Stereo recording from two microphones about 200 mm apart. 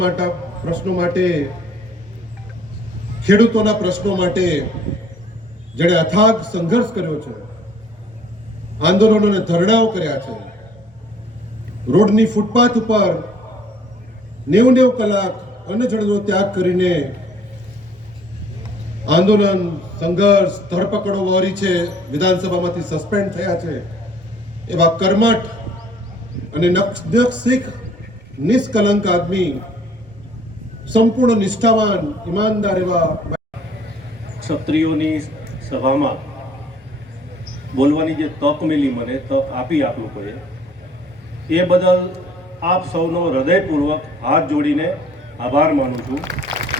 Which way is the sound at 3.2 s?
60° right (ahead or behind).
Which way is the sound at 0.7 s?
65° right (ahead or behind).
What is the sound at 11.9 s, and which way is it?
A man's voice, 60° right (ahead or behind).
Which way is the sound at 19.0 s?
60° right (ahead or behind).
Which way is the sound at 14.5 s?
60° right (ahead or behind).